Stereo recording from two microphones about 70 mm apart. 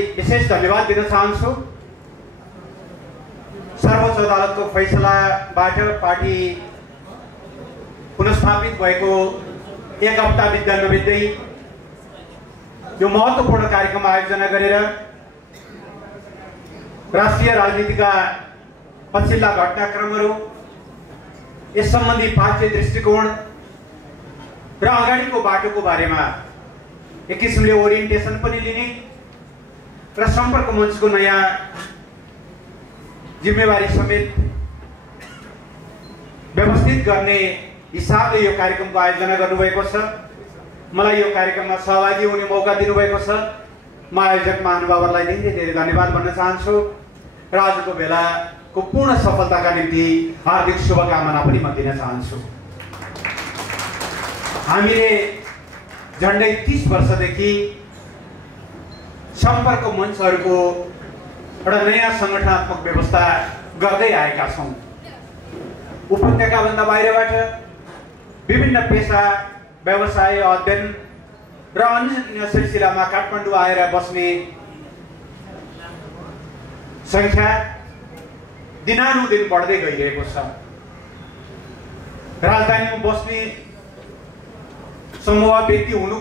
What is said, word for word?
विशेष धन्यवाद दिन चाहन्छु। सर्वोच्च अदालतको फैसलाबाट पार्टी पुनर्स्थापित भएको एक हप्ता बित्दा नबित्दै यो महत्त्वपूर्ण कार्यक्रम आयोजना गरेर राष्ट्रिय राजनीतिका पछिल्ला घटनाक्रमहरू, यस सम्बन्धी पार्टी दृष्टिकोण र अगाडिको बाटोको बारेमा एक किसिमले ओरिएन्टेसन पनि लिने र सम्पर्क मञ्चको नयाँ जिम्मेवारी समेत व्यवस्थित गर्ने हिसाबले यो कार्यक्रमको आयोजना गर्नुभएको छ। मलाई यो कार्यक्रममा सहभागी हुने मौका दिनुभएको छ। म आयोजक महानुभावहरूलाई धेरै धेरै धन्यवाद भन्न चाहन्छु र आजको बेलाको पूर्ण सफलताका निम्ति हार्दिक शुभकामना पनि म दिन चाहन्छु। हामीले झन्डै तीस वर्षदेखि सम्पर्क मञ्चहरूको एउटा नयाँ संगठनात्मक व्यवस्था गर्दै आएका छौँ। उपत्यकाभन्दा बाहिरबाट विभिन्न पेशा, व्यवसाय, अध्ययन र अन्य सिलसिलामा काठमाडौँ आएर बस्ने संख्या दिनानुदिन बढ्दै गइरहेको छ। राजधानीमा बस्ने समूह व्यक्ति हुनु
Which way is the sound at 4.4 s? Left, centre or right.
Left.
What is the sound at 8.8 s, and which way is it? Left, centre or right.
A man's voice, left.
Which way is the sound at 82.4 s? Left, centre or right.
Left.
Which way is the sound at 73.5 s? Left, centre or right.
Left.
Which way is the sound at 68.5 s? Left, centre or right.
Left.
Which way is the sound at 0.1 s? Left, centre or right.
Left.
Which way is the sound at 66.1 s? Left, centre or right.
Left.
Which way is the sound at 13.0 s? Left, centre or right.
Left.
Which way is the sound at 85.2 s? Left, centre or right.
Left.